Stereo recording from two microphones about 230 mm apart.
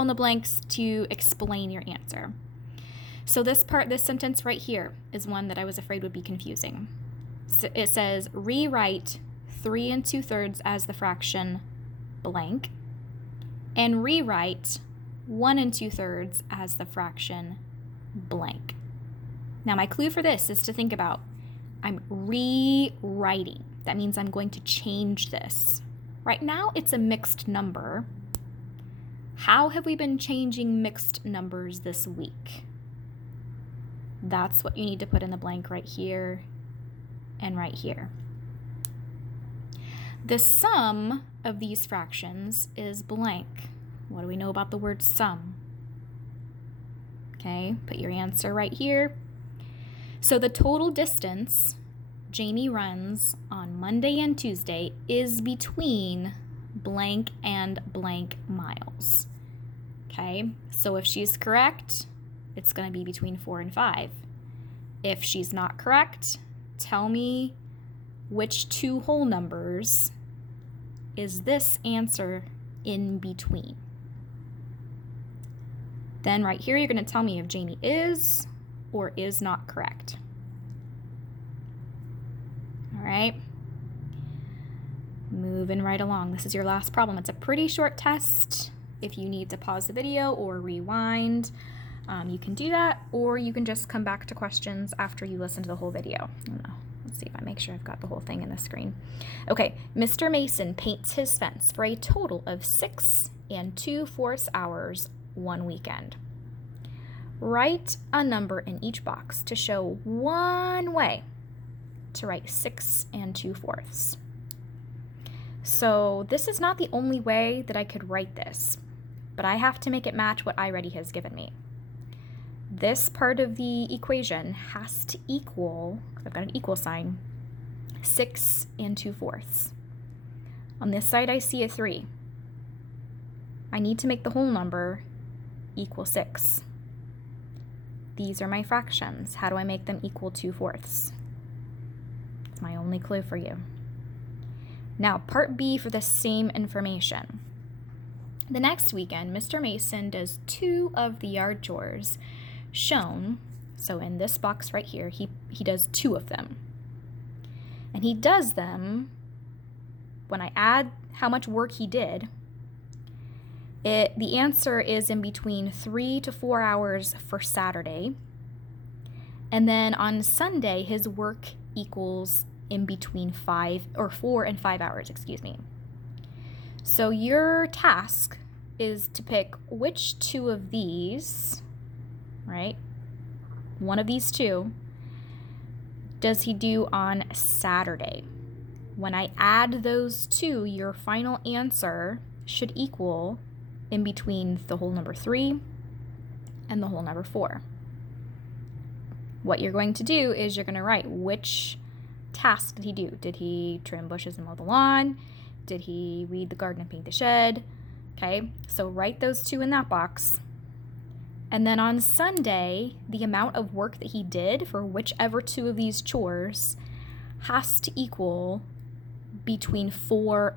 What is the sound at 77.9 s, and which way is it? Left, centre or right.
A woman's voice, centre.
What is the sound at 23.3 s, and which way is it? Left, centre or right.
A woman's voice, left.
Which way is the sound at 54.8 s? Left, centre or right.
Left.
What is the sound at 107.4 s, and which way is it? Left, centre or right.
A woman's voice, centre.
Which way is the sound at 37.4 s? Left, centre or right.
Left.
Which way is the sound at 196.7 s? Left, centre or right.
Centre.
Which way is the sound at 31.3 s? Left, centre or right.
Left.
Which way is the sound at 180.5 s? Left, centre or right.
Left.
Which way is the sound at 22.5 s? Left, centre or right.
Left.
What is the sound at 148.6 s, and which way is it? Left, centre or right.
A woman's voice, left.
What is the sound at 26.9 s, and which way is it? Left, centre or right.
A woman's voice, centre.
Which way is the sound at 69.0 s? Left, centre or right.
Left.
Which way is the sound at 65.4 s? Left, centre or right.
Left.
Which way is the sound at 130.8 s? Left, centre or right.
Centre.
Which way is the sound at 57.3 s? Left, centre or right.
Left.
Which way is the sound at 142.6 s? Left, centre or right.
Centre.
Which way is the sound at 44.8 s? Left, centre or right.
Left.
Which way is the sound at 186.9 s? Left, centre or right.
Centre.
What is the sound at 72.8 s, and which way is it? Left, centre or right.
Speech, left.